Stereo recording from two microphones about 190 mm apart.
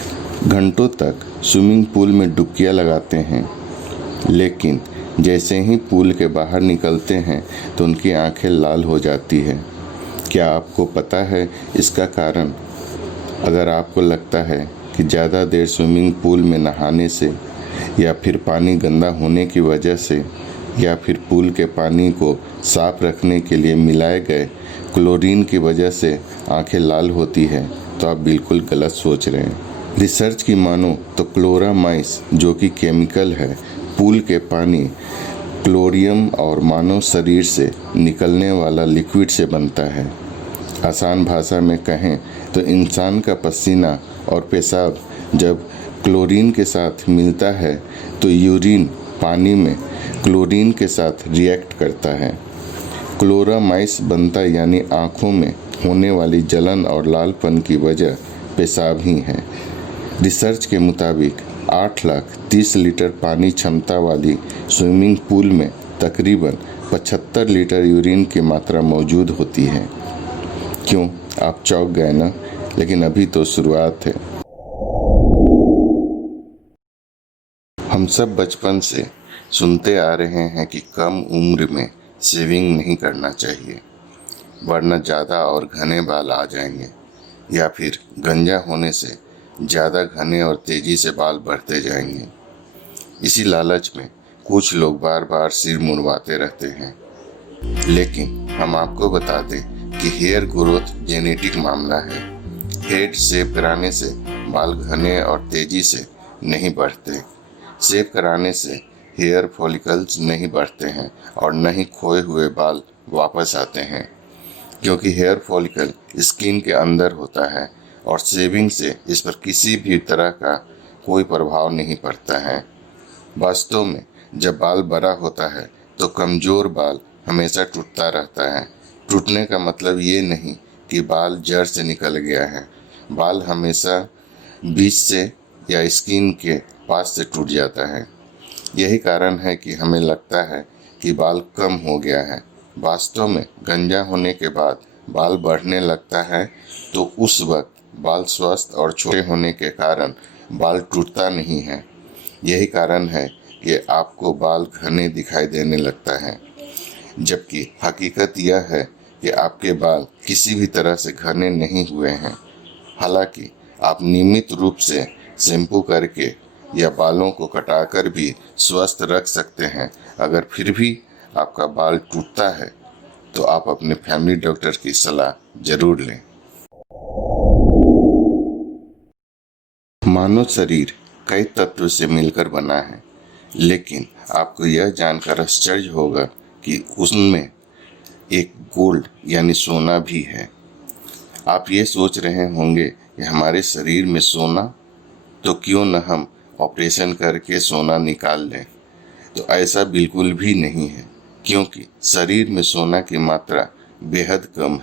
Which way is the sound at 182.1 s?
35° right (ahead or behind).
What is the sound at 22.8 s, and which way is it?
Speech, 40° right (ahead or behind).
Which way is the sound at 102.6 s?
40° right (ahead or behind).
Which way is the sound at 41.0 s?
40° right (ahead or behind).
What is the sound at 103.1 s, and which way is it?
Speech, 40° right (ahead or behind).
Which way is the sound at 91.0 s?
40° right (ahead or behind).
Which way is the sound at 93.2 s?
40° right (ahead or behind).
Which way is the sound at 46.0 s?
45° right (ahead or behind).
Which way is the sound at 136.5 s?
40° right (ahead or behind).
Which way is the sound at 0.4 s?
35° right (ahead or behind).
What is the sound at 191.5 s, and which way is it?
Speech, 35° right (ahead or behind).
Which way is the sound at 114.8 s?
40° right (ahead or behind).